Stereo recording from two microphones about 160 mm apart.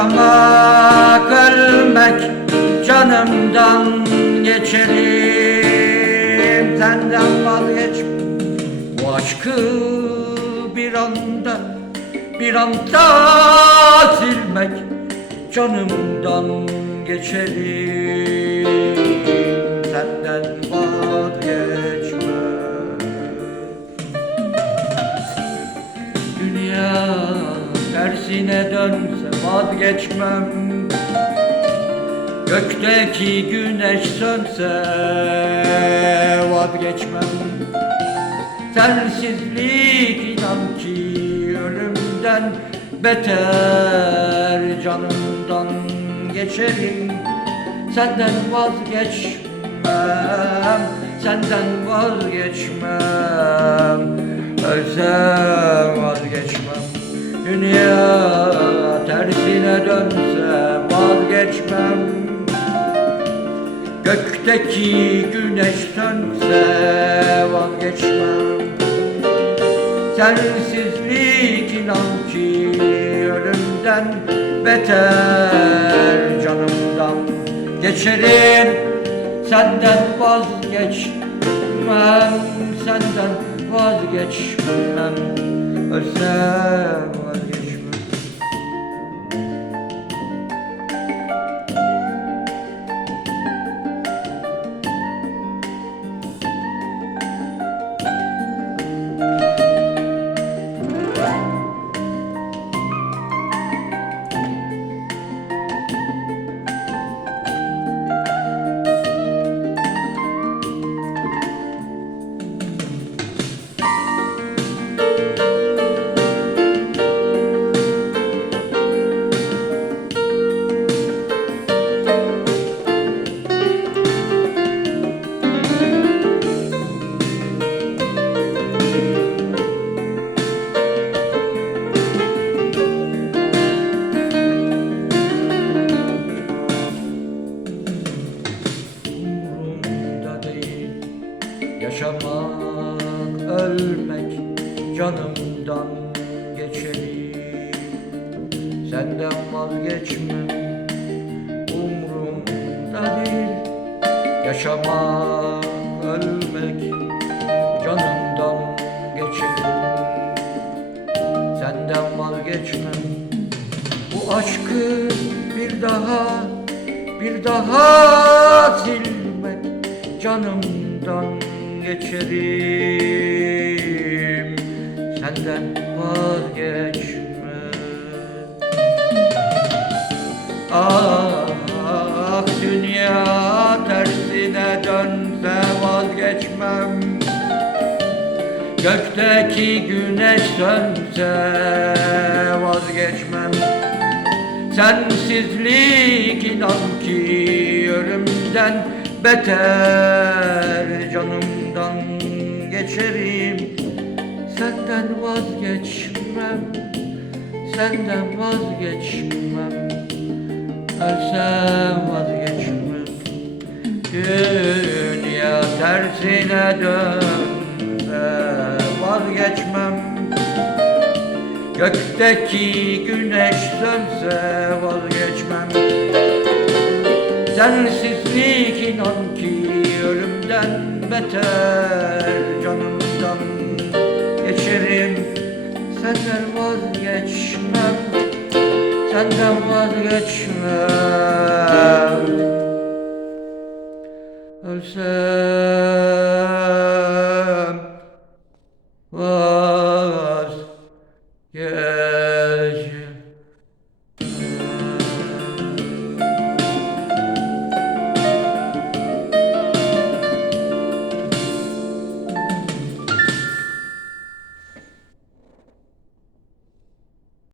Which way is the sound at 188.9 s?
35° left (ahead or behind).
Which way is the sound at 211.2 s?
40° left (ahead or behind).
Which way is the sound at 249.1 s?
25° left (ahead or behind).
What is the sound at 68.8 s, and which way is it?
Music, 25° right (ahead or behind).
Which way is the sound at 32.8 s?
35° left (ahead or behind).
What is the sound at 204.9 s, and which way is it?
A capella, 25° left (ahead or behind).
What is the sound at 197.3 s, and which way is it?
Music, 30° left (ahead or behind).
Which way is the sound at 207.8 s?
30° left (ahead or behind).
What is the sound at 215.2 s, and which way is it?
Music, 30° left (ahead or behind).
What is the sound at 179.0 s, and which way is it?
Music, 25° right (ahead or behind).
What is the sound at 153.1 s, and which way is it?
Music, 30° right (ahead or behind).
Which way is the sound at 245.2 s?
30° left (ahead or behind).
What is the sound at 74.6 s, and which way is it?
Music, 25° left (ahead or behind).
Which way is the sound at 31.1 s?
25° right (ahead or behind).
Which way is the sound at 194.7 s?
30° left (ahead or behind).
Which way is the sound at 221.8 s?
30° left (ahead or behind).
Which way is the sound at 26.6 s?
35° left (ahead or behind).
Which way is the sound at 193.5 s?
30° right (ahead or behind).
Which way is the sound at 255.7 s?
25° right (ahead or behind).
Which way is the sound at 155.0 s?
30° left (ahead or behind).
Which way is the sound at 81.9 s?
40° left (ahead or behind).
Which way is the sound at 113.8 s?
20° right (ahead or behind).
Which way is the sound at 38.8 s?
30° left (ahead or behind).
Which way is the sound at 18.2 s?
25° right (ahead or behind).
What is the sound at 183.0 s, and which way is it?
Music, 30° left (ahead or behind).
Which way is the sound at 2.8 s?
30° left (ahead or behind).